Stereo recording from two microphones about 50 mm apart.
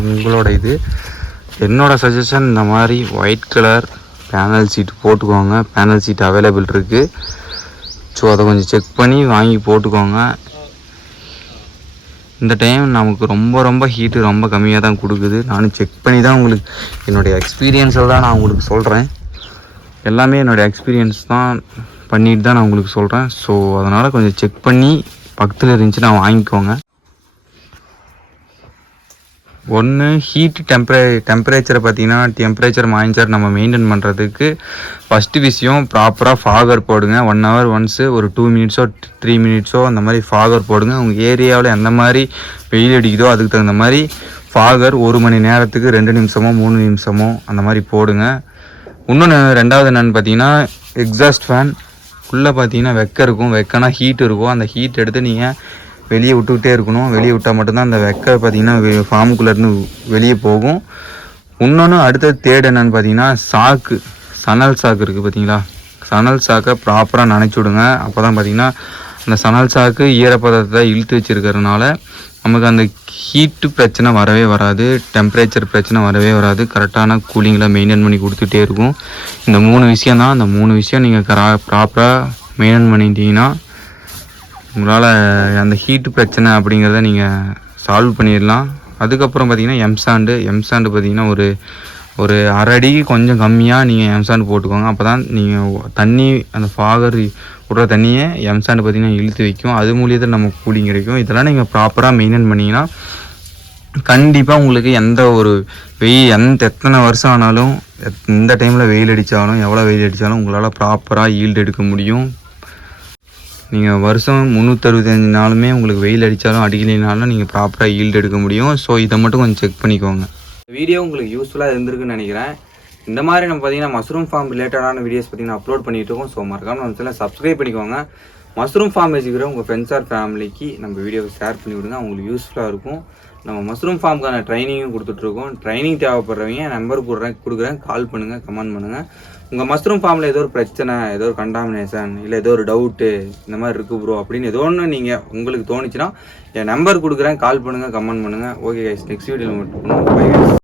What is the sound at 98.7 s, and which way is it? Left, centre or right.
Speech, right.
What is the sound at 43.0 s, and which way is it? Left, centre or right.
Speech, right.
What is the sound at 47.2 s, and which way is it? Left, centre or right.
Speech, right.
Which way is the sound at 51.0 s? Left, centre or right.
Right.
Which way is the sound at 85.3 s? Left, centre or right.
Right.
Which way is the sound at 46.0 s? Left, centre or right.
Right.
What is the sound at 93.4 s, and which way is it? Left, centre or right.
Speech, centre.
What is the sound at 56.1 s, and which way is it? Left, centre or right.
Speech, right.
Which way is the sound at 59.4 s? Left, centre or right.
Right.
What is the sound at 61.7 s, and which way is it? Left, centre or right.
Speech, right.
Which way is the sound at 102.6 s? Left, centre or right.
Right.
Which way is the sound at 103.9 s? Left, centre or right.
Right.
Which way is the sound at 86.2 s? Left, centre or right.
Right.